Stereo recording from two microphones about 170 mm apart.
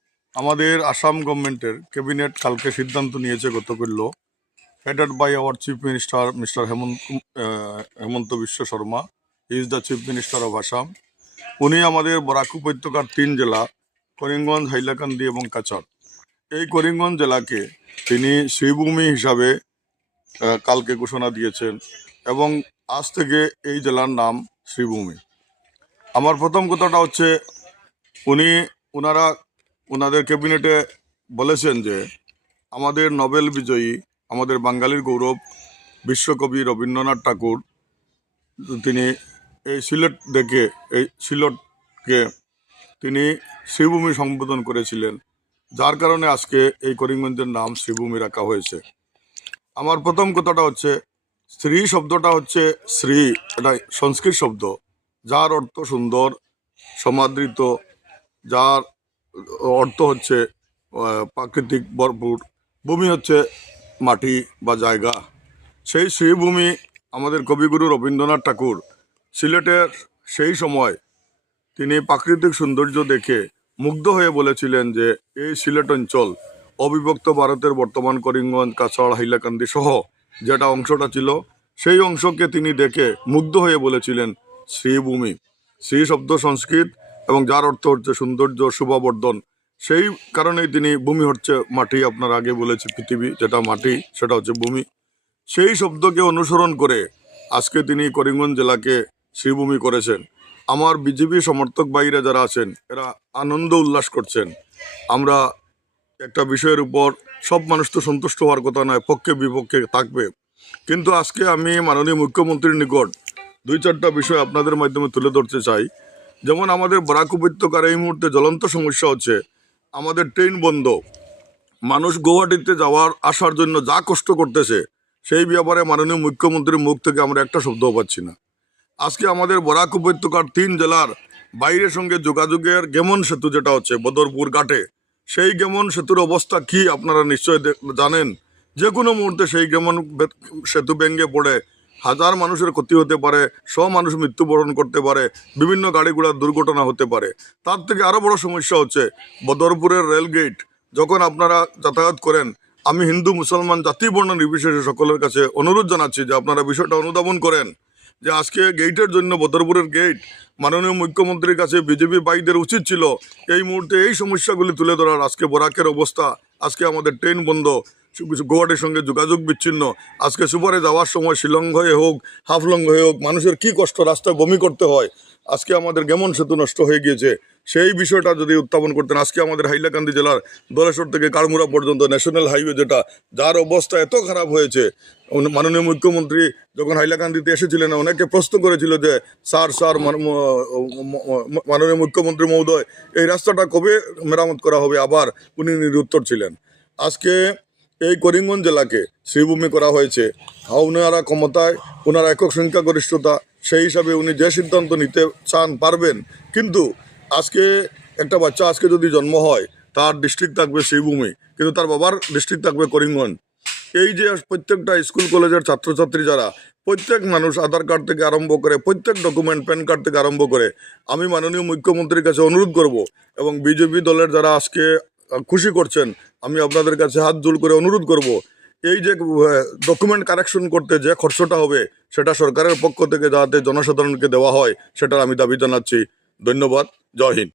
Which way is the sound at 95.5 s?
30° left (ahead or behind).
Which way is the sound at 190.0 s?
25° left (ahead or behind).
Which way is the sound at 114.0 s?
35° left (ahead or behind).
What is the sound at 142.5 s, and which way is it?
A man's voice, 30° left (ahead or behind).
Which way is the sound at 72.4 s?
35° left (ahead or behind).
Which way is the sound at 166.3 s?
30° left (ahead or behind).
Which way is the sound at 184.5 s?
25° left (ahead or behind).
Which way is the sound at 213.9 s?
30° left (ahead or behind).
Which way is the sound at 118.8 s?
30° left (ahead or behind).